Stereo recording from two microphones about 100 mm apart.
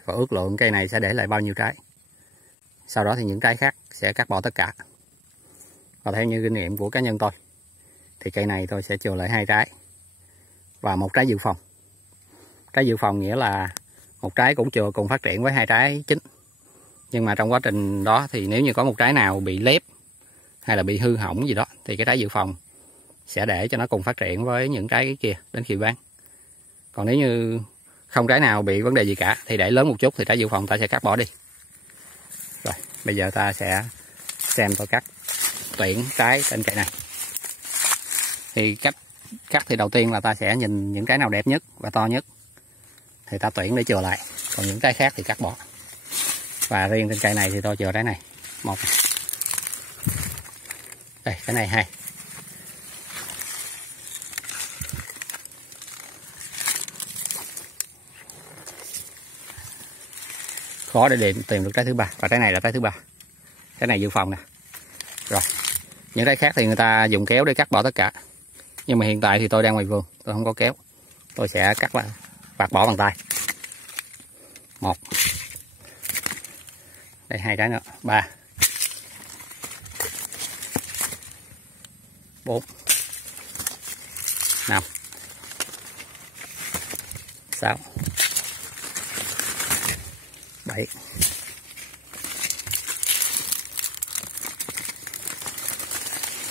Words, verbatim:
Và ước lượng cây này sẽ để lại bao nhiêu trái. Sau đó thì những trái khác sẽ cắt bỏ tất cả. Và theo như kinh nghiệm của cá nhân tôi thì cây này tôi sẽ chừa lại hai trái và một trái dự phòng. Trái dự phòng nghĩa là một trái cũng chừa cùng phát triển với hai trái chính. Nhưng mà trong quá trình đó thì nếu như có một trái nào bị lép hay là bị hư hỏng gì đó thì cái trái dự phòng sẽ để cho nó cùng phát triển với những trái kia đến khi bán. Còn nếu như không trái nào bị vấn đề gì cả thì để lớn một chút thì trái dự phòng ta sẽ cắt bỏ đi. Rồi, bây giờ ta sẽ xem tôi cắt tuyển trái trên cây này. Thì cách cắt thì đầu tiên là ta sẽ nhìn những cái nào đẹp nhất và to nhất thì ta tuyển để chừa lại, còn những cái khác thì cắt bỏ. Và riêng trên cây này thì tôi chừa trái này một, đây cái này hai, khó để tìm được trái thứ ba, và trái này là trái thứ ba, cái này dự phòng nè. Rồi những trái khác thì người ta dùng kéo để cắt bỏ tất cả, nhưng mà hiện tại thì tôi đang ngoài vườn, tôi không có kéo, tôi sẽ cắt và vạt bỏ bằng tay. Một, đây hai trái nữa, ba, bốn, năm, sáu, bảy,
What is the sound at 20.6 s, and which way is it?
Speech, 55° right (ahead or behind).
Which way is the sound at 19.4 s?
70° right (ahead or behind).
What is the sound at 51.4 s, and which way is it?
Speech, 5° left (ahead or behind).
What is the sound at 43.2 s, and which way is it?
Speech, 30° right (ahead or behind).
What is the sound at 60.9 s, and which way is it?
Speech, 40° right (ahead or behind).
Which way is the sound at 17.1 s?
45° right (ahead or behind).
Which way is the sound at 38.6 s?
45° right (ahead or behind).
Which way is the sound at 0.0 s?
30° right (ahead or behind).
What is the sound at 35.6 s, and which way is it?
Speech, 50° right (ahead or behind).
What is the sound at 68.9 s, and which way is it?
Speech, 55° right (ahead or behind).